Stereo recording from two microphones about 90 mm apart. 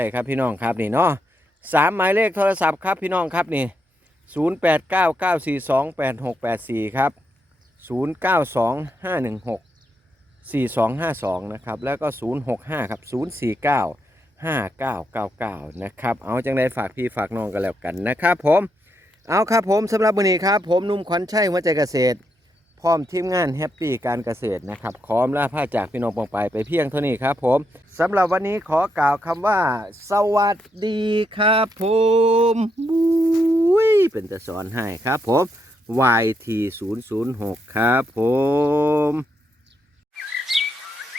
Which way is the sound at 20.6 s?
60° right (ahead or behind).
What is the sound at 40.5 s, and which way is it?
Chirp, centre (ahead or behind).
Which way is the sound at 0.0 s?
20° right (ahead or behind).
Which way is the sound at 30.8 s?
60° right (ahead or behind).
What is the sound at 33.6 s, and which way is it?
Speech, 25° right (ahead or behind).